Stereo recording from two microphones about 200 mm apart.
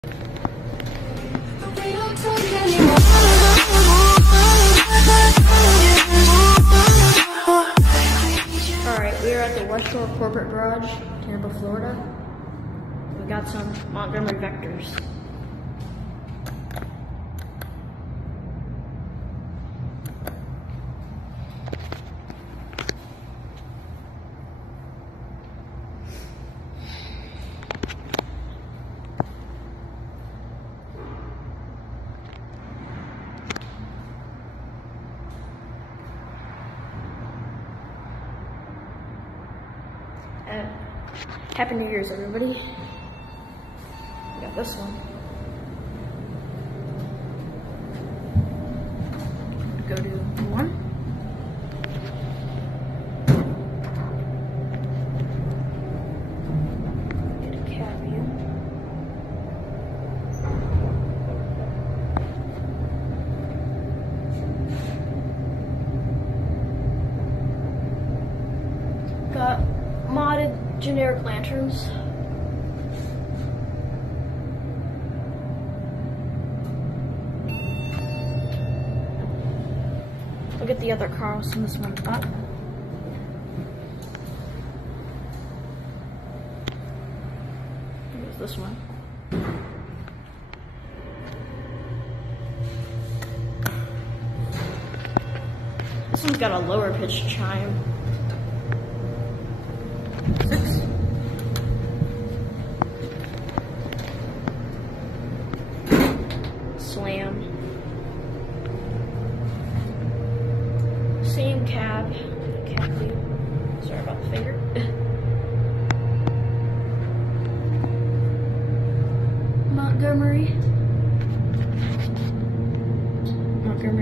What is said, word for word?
Alright, we are at the West Shore Corporate Garage, Tampa, Florida. We got some Montgomery Vectors. Uh, Happy New Year's, everybody. We got this one. Go to one. Get a cab view. Got modded generic lanterns. We'll get the other car, I'll send this one up. Here's this one. This one's got a lower pitched chime. Six. Slam. Same cab. Cab view. Sorry about the finger. Montgomery. Montgomery.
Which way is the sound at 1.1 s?
Centre (ahead or behind).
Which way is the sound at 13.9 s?
Centre (ahead or behind).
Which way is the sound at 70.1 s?
Centre (ahead or behind).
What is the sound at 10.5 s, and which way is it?
A woman's voice, 30° left (ahead or behind).